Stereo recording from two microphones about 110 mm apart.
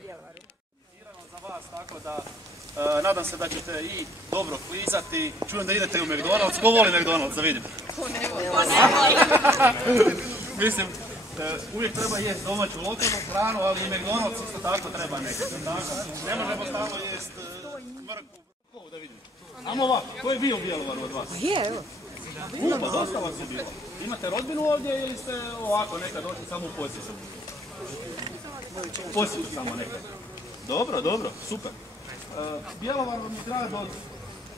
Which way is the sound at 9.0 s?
25° right (ahead or behind).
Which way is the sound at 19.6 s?
45° left (ahead or behind).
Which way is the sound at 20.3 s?
30° left (ahead or behind).